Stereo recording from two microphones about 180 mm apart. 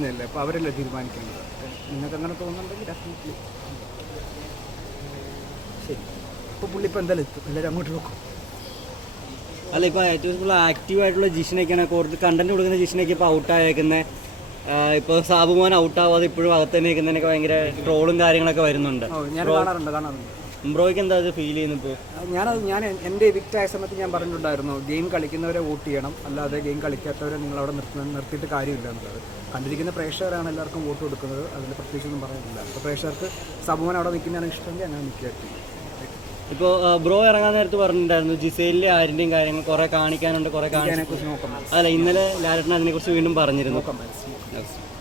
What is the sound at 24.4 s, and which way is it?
Speech, 10° right (ahead or behind).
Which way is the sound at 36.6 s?
35° right (ahead or behind).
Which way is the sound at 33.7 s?
10° right (ahead or behind).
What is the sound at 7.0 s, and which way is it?
Speech, 5° right (ahead or behind).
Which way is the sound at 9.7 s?
45° right (ahead or behind).